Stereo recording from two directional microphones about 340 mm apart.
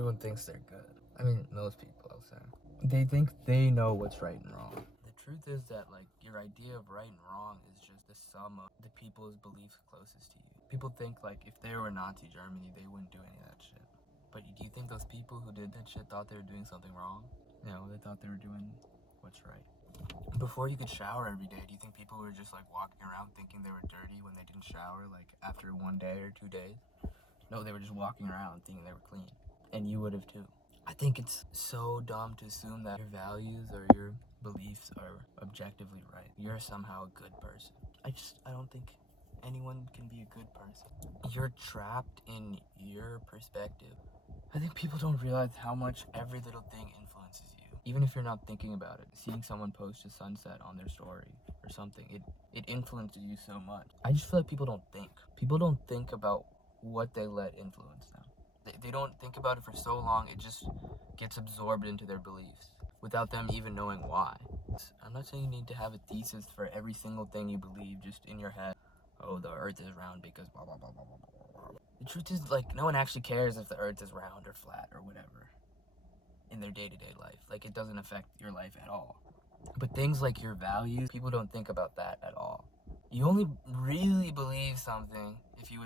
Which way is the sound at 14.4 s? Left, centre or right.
Centre.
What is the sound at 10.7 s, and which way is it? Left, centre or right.
Speech, centre.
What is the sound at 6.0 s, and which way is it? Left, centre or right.
Speech, centre.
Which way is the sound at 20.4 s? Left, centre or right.
Centre.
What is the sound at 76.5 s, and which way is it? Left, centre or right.
Speech, centre.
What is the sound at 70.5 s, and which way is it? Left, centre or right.
Speech, centre.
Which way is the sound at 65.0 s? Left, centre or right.
Centre.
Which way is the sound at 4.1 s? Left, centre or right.
Centre.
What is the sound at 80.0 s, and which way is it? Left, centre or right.
Speech, centre.